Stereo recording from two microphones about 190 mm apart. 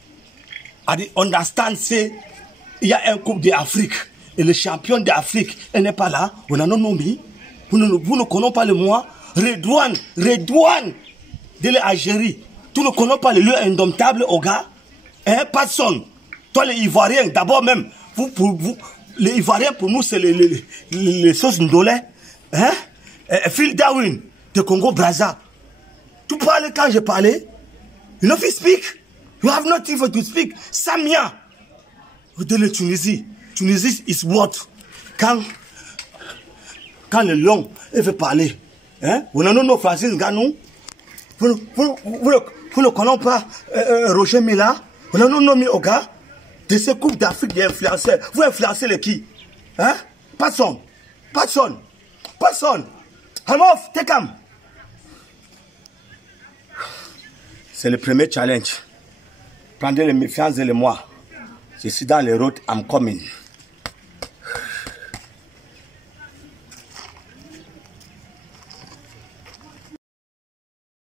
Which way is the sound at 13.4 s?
5° right (ahead or behind).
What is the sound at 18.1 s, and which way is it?
A man's voice, 5° left (ahead or behind).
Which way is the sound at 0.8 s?
10° right (ahead or behind).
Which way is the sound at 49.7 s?
15° left (ahead or behind).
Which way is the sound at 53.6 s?
15° left (ahead or behind).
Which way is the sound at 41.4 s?
20° left (ahead or behind).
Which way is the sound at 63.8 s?
15° left (ahead or behind).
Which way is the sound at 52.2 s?
20° left (ahead or behind).